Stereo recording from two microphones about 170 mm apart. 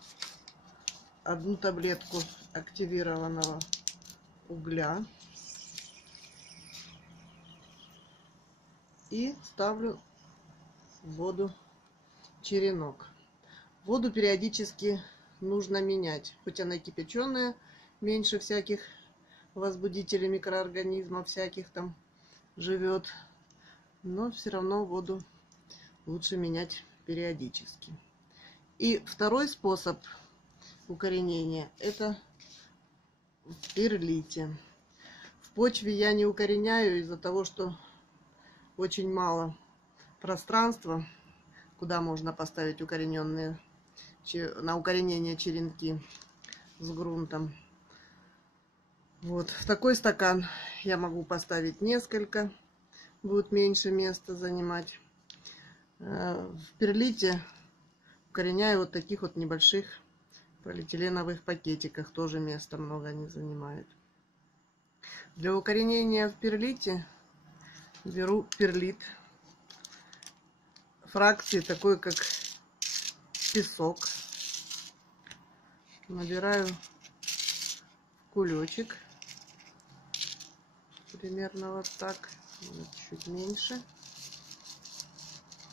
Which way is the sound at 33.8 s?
25° left (ahead or behind).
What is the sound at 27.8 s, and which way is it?
Speech, 15° left (ahead or behind).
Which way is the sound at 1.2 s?
40° left (ahead or behind).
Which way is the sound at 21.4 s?
15° left (ahead or behind).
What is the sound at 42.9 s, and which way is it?
Speech, 10° left (ahead or behind).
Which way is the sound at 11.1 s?
35° left (ahead or behind).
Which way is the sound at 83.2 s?
20° left (ahead or behind).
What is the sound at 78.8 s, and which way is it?
Speech, 15° left (ahead or behind).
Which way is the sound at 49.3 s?
15° left (ahead or behind).